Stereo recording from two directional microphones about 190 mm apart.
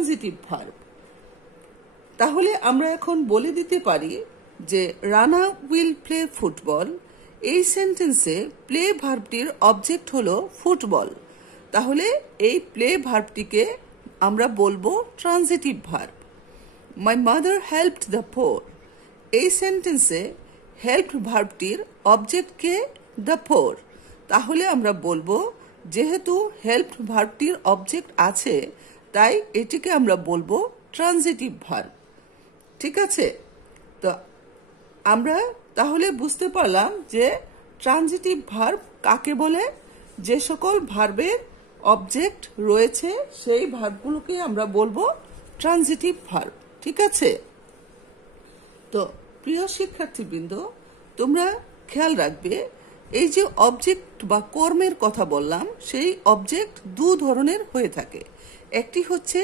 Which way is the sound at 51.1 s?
45° right (ahead or behind).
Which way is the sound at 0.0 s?
35° right (ahead or behind).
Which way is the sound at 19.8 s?
45° right (ahead or behind).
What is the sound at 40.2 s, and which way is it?
Speech, 35° right (ahead or behind).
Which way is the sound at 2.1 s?
40° right (ahead or behind).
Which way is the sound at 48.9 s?
40° right (ahead or behind).